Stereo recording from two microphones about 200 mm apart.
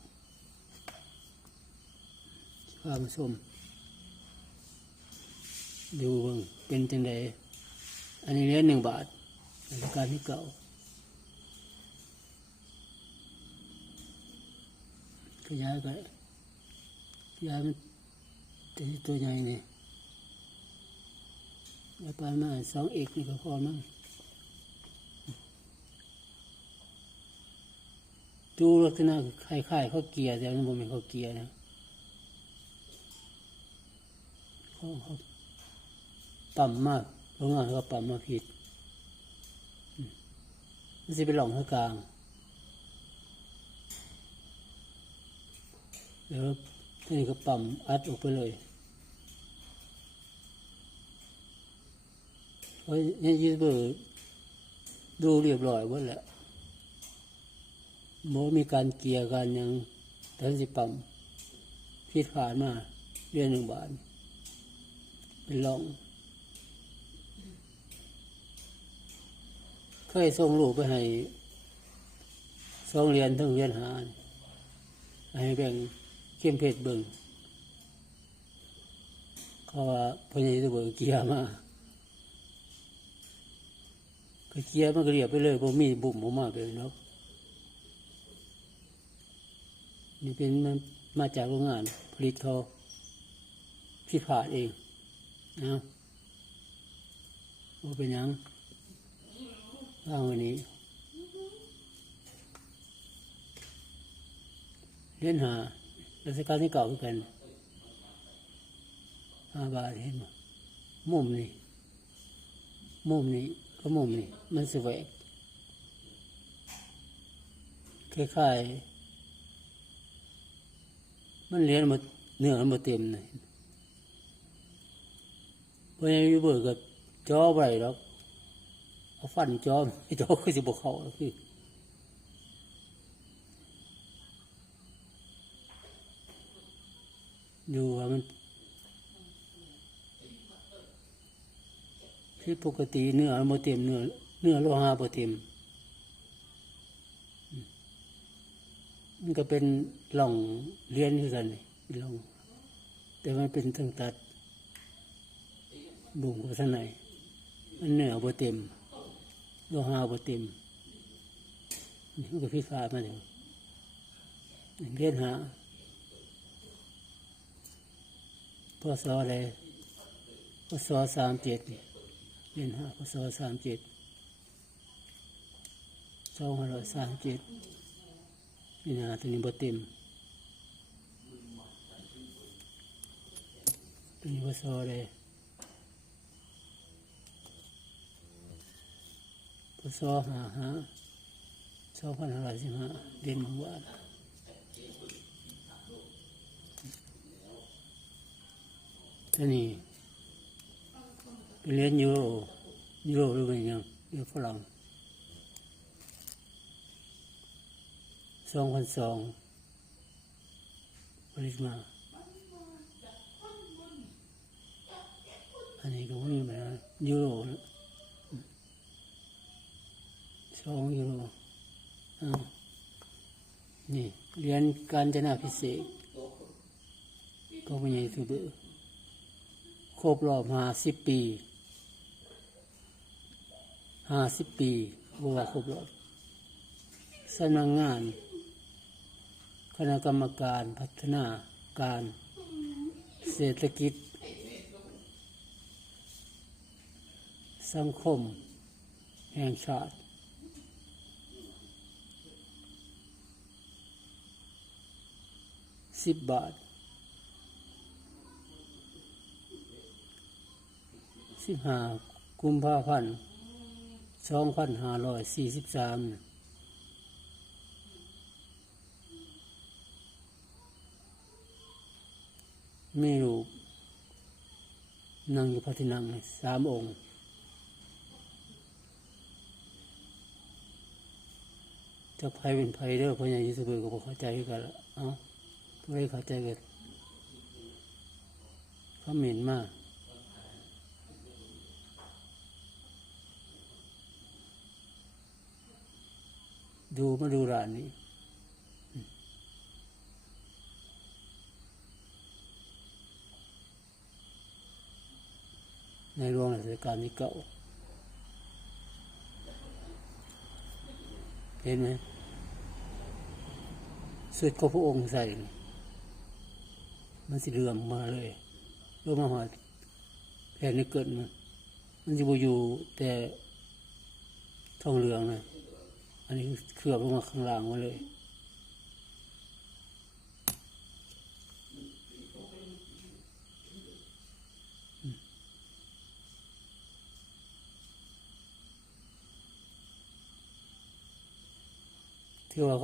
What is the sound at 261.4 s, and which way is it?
Speech, 10° right (ahead or behind).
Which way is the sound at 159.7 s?
10° right (ahead or behind).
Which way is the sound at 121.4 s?
10° right (ahead or behind).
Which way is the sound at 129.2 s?
10° right (ahead or behind).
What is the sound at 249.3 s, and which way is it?
Speech, 10° right (ahead or behind).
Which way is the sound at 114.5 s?
15° right (ahead or behind).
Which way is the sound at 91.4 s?
10° right (ahead or behind).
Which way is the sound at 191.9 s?
10° right (ahead or behind).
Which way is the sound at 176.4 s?
10° right (ahead or behind).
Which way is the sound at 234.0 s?
10° right (ahead or behind).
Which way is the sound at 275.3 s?
10° right (ahead or behind).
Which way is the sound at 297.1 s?
10° right (ahead or behind).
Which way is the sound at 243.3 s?
10° right (ahead or behind).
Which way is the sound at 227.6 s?
10° right (ahead or behind).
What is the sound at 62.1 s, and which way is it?
Speech, 10° right (ahead or behind).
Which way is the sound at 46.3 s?
10° right (ahead or behind).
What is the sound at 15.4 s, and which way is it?
Speech, 20° right (ahead or behind).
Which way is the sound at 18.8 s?
20° right (ahead or behind).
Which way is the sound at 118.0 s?
10° right (ahead or behind).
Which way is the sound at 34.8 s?
10° right (ahead or behind).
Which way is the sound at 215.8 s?
10° right (ahead or behind).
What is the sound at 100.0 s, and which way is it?
Speech, 15° right (ahead or behind).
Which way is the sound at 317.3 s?
10° right (ahead or behind).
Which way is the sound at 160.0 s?
10° right (ahead or behind).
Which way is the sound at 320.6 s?
10° right (ahead or behind).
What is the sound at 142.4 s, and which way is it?
Speech, 10° right (ahead or behind).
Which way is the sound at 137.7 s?
10° right (ahead or behind).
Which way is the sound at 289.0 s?
10° right (ahead or behind).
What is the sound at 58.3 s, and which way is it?
Speech, 10° right (ahead or behind).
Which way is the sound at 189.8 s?
10° right (ahead or behind).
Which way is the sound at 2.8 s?
15° right (ahead or behind).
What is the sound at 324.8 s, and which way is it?
Speech, 10° right (ahead or behind).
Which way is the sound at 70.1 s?
10° right (ahead or behind).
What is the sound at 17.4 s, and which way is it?
Speech, 20° right (ahead or behind).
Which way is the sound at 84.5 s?
10° right (ahead or behind).